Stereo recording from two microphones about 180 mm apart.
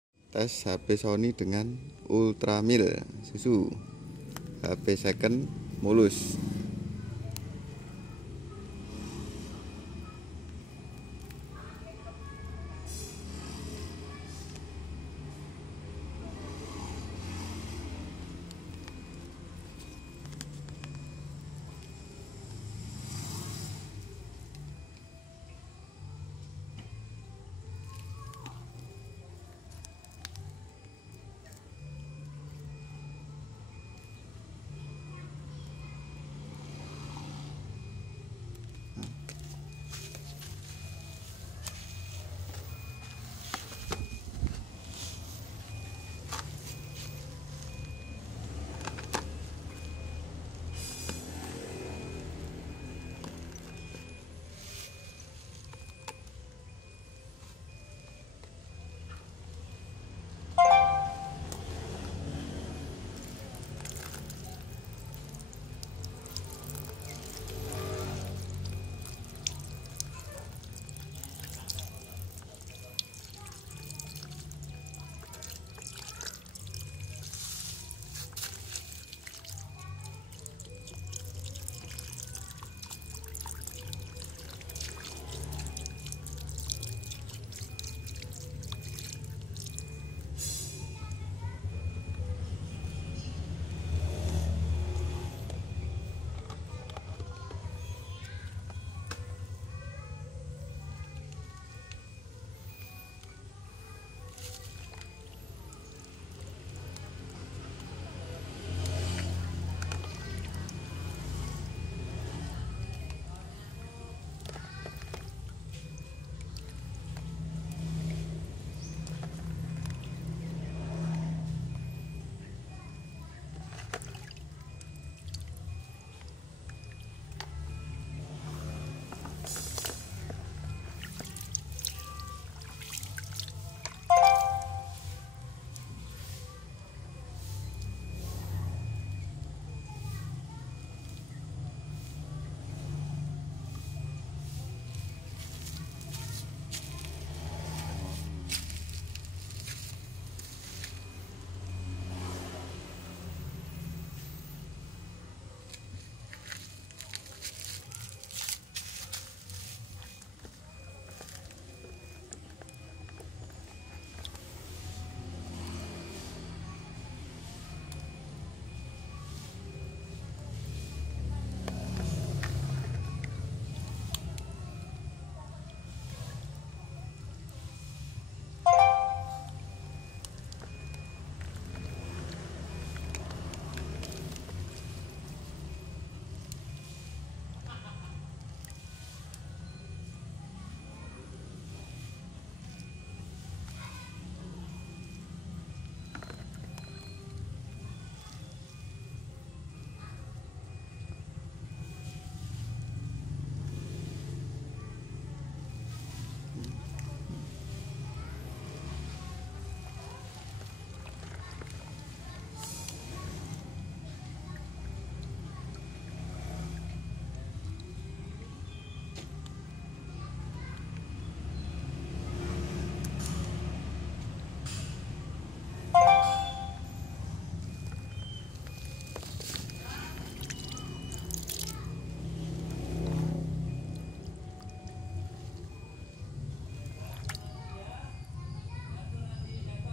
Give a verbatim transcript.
Tes H P Sony dengan Ultramil susu. H P second mulus.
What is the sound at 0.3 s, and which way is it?
A man's voice, 35° right (ahead or behind).